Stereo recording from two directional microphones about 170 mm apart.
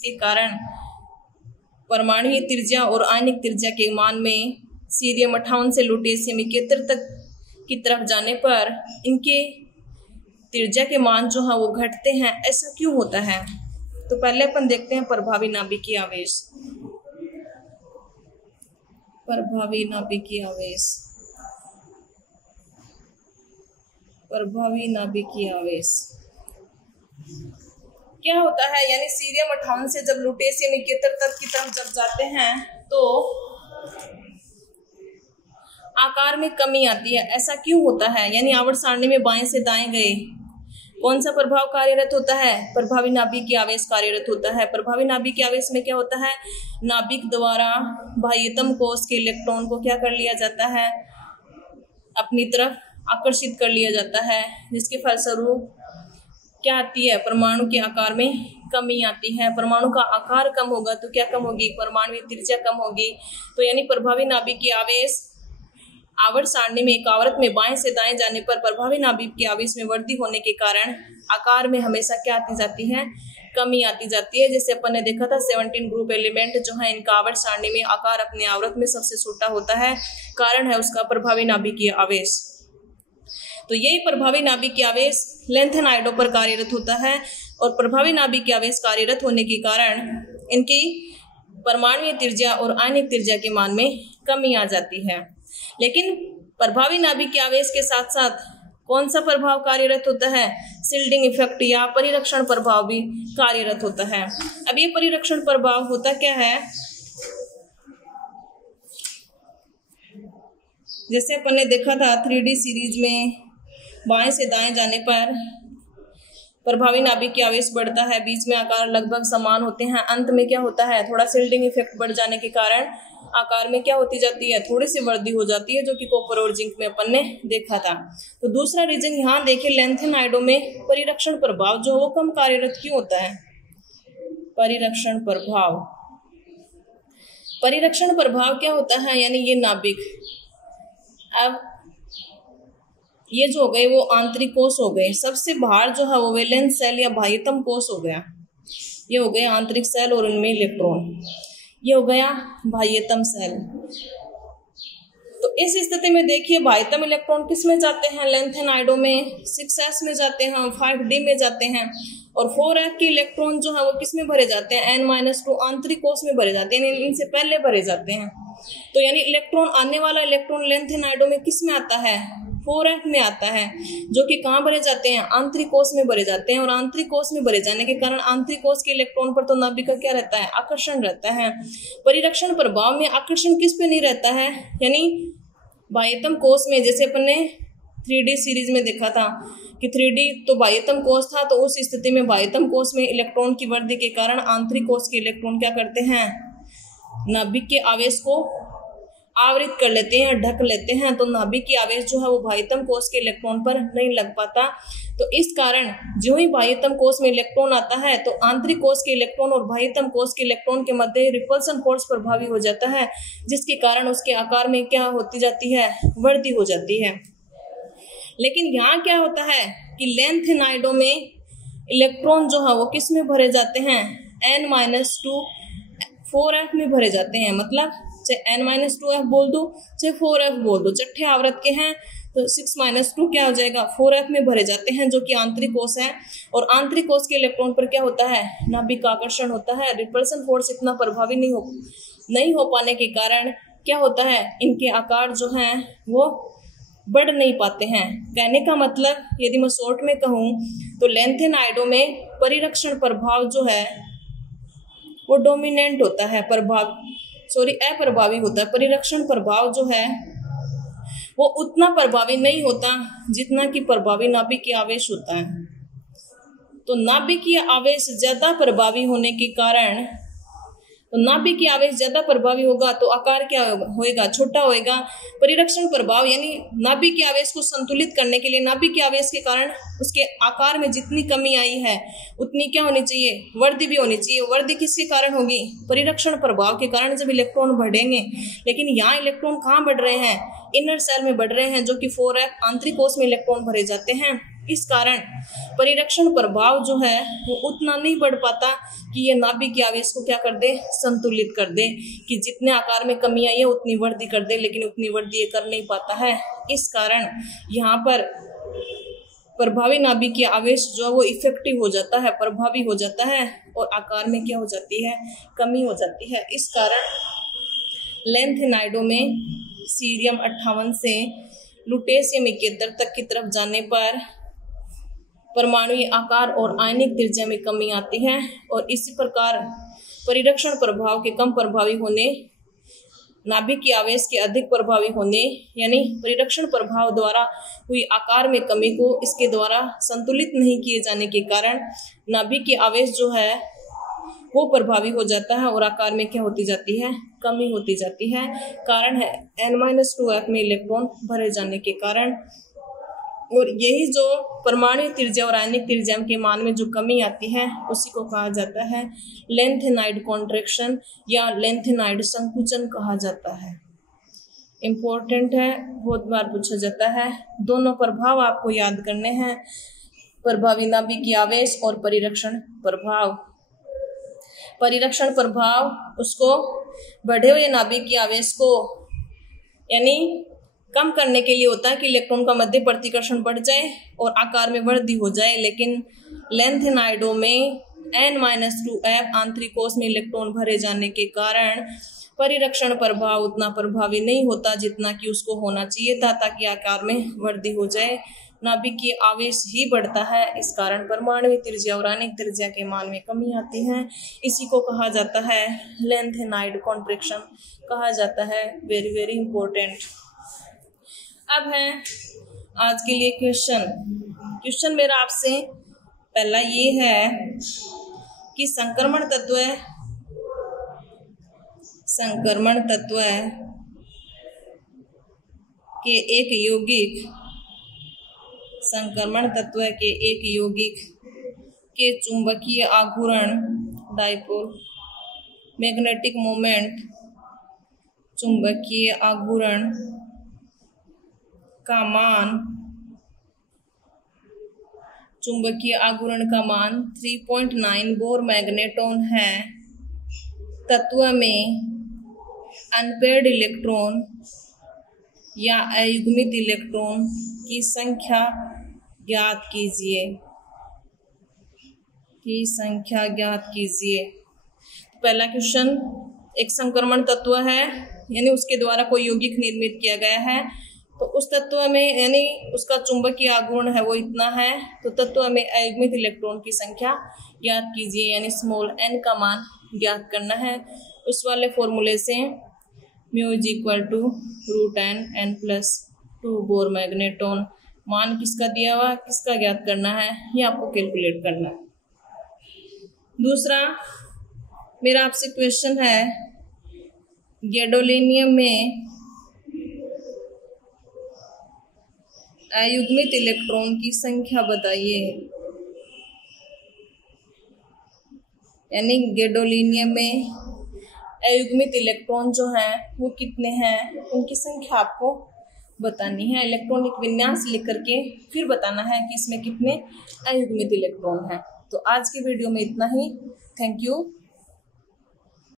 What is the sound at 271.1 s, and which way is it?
A woman's voice, 40° right (ahead or behind).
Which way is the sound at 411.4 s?
30° right (ahead or behind).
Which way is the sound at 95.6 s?
35° right (ahead or behind).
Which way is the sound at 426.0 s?
40° right (ahead or behind).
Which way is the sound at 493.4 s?
50° right (ahead or behind).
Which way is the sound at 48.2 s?
35° right (ahead or behind).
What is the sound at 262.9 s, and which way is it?
Speech, 45° right (ahead or behind).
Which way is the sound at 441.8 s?
45° right (ahead or behind).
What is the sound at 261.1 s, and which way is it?
A woman's voice, 40° right (ahead or behind).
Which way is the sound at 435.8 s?
45° right (ahead or behind).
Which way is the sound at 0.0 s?
30° right (ahead or behind).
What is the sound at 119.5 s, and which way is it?
A woman's voice, 30° right (ahead or behind).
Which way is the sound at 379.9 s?
35° right (ahead or behind).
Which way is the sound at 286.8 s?
40° right (ahead or behind).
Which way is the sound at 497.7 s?
50° right (ahead or behind).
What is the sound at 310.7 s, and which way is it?
Speech, 40° right (ahead or behind).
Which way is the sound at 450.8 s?
50° right (ahead or behind).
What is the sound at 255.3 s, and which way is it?
A woman's voice, 40° right (ahead or behind).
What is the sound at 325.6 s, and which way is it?
Speech, 40° right (ahead or behind).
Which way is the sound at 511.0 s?
35° right (ahead or behind).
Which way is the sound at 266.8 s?
40° right (ahead or behind).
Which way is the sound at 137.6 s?
40° right (ahead or behind).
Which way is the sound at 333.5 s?
40° right (ahead or behind).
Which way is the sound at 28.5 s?
20° right (ahead or behind).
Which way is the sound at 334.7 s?
35° right (ahead or behind).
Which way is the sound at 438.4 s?
50° right (ahead or behind).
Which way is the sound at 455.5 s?
45° right (ahead or behind).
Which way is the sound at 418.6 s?
40° right (ahead or behind).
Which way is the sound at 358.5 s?
40° right (ahead or behind).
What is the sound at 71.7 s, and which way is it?
A woman's voice, 30° right (ahead or behind).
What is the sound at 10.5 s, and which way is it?
A woman's voice, 35° right (ahead or behind).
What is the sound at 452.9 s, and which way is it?
Speech, 45° right (ahead or behind).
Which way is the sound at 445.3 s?
45° right (ahead or behind).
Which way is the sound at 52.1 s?
35° right (ahead or behind).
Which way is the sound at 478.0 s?
35° right (ahead or behind).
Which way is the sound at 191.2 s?
45° right (ahead or behind).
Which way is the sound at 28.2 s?
40° right (ahead or behind).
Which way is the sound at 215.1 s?
40° right (ahead or behind).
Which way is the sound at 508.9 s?
50° right (ahead or behind).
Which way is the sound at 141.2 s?
40° right (ahead or behind).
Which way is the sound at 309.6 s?
40° right (ahead or behind).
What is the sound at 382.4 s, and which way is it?
A woman's voice, 35° right (ahead or behind).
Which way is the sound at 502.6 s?
50° right (ahead or behind).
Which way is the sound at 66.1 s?
35° right (ahead or behind).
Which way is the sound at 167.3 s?
40° right (ahead or behind).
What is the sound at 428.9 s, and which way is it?
Speech, 40° right (ahead or behind).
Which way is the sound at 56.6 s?
35° right (ahead or behind).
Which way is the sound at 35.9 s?
30° right (ahead or behind).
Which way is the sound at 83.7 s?
40° right (ahead or behind).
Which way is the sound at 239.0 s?
40° right (ahead or behind).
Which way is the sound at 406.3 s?
30° right (ahead or behind).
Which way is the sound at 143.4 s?
45° right (ahead or behind).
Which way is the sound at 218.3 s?
45° right (ahead or behind).